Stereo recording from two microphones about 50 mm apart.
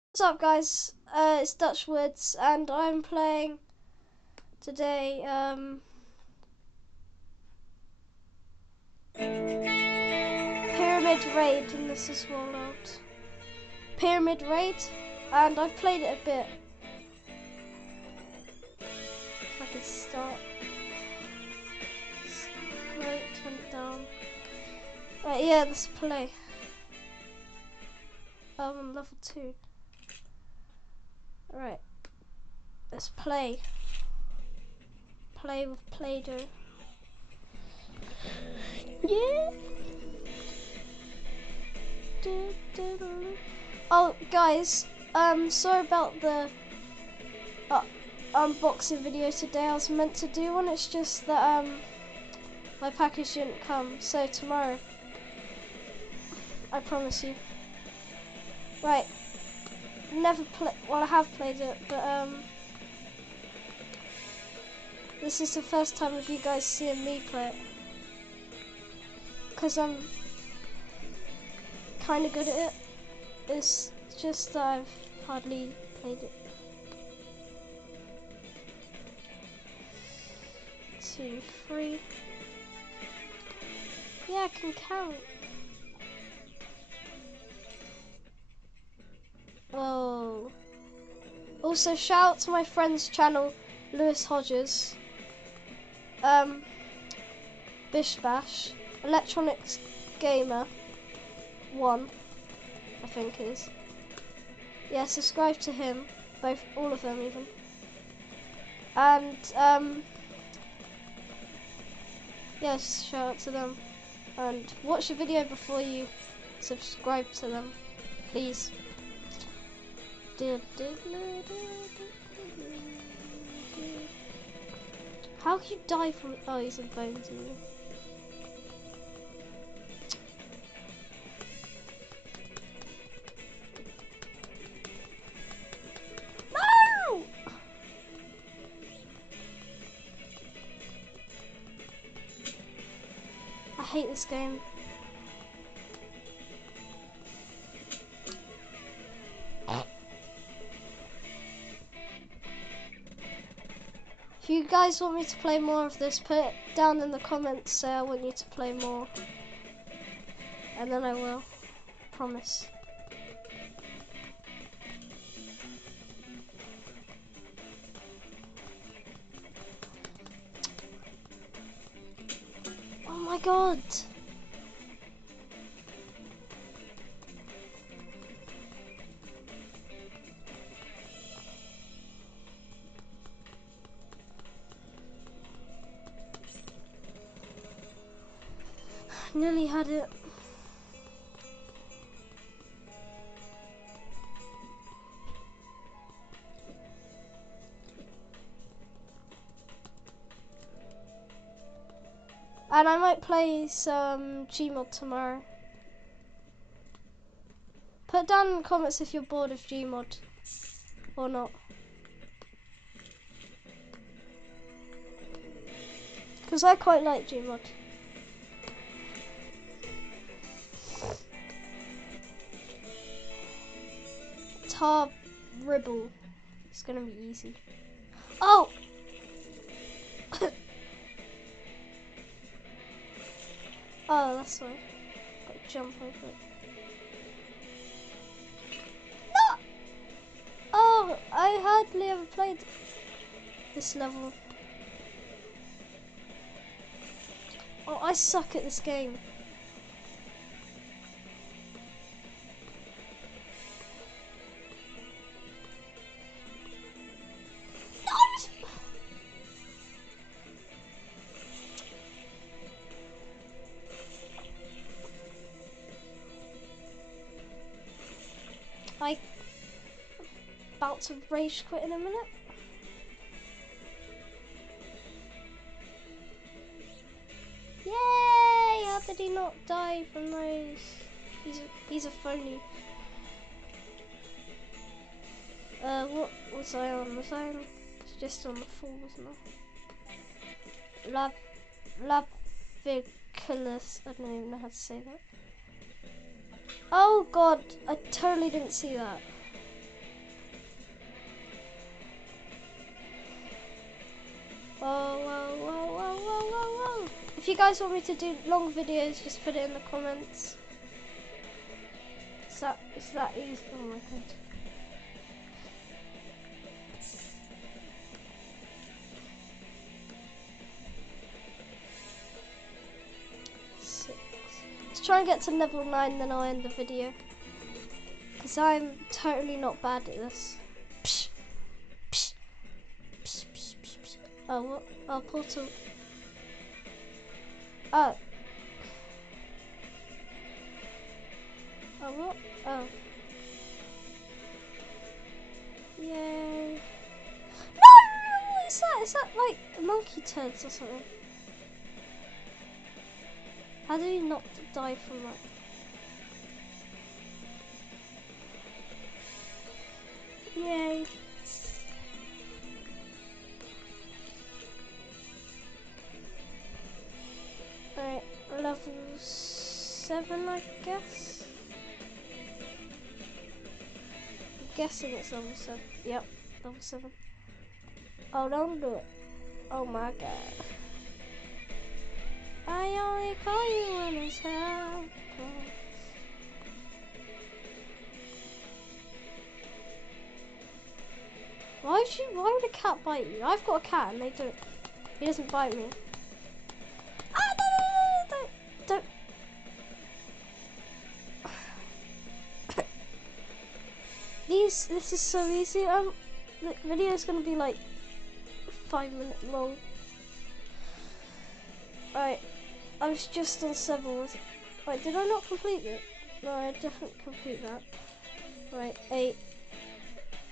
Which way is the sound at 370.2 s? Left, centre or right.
Left.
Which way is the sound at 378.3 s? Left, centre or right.
Centre.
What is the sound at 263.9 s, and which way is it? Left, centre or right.
Music, left.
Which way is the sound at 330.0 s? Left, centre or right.
Left.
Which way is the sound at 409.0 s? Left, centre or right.
Left.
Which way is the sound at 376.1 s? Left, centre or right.
Centre.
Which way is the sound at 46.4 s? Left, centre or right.
Left.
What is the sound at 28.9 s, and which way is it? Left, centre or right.
A woman's voice, centre.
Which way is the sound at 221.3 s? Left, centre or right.
Left.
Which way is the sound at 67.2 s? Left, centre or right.
Left.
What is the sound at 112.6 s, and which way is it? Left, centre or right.
A woman's voice, centre.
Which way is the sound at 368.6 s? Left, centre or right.
Centre.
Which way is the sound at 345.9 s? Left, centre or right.
Left.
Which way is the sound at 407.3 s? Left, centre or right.
Centre.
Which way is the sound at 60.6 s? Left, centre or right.
Left.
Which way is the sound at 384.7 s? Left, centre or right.
Left.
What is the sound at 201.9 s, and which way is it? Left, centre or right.
Music, left.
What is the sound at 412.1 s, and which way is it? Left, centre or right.
Speech, left.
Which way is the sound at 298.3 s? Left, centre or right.
Left.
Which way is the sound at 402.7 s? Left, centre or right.
Centre.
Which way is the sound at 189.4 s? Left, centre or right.
Centre.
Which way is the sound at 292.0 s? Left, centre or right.
Centre.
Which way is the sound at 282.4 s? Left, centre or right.
Left.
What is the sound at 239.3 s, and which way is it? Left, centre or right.
Music, centre.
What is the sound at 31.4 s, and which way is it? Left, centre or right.
Speech, centre.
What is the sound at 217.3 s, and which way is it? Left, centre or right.
A woman's voice, left.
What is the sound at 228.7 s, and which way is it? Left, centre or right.
Music, left.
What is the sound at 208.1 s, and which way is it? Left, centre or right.
Speech, centre.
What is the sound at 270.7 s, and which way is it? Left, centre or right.
A woman's voice, centre.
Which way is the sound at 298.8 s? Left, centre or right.
Left.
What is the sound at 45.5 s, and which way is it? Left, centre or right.
A woman's voice, centre.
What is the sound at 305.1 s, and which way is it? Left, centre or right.
Mantra, left.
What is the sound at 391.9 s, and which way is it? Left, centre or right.
Speech, centre.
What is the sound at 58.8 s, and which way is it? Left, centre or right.
Speech, left.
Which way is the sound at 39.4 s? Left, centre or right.
Left.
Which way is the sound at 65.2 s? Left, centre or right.
Centre.